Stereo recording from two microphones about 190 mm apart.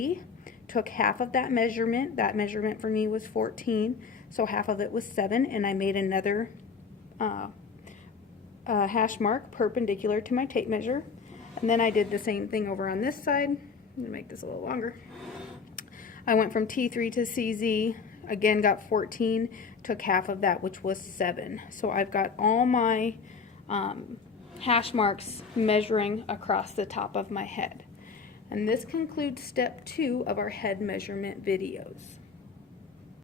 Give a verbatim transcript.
took half of that measurement. That measurement for me was fourteen, so half of it was seven, and I made another uh, uh, hash mark perpendicular to my tape measure. And then I did the same thing over on this side. I'm going to make this a little longer. I went from T three to C Z, again got fourteen, took half of that, which was seven. So I've got all my um, hash marks measuring across the top of my head. And this concludes step two of our head measurement videos.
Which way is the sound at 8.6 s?
45° left (ahead or behind).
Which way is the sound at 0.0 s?
45° left (ahead or behind).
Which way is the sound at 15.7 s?
45° left (ahead or behind).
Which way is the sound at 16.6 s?
45° left (ahead or behind).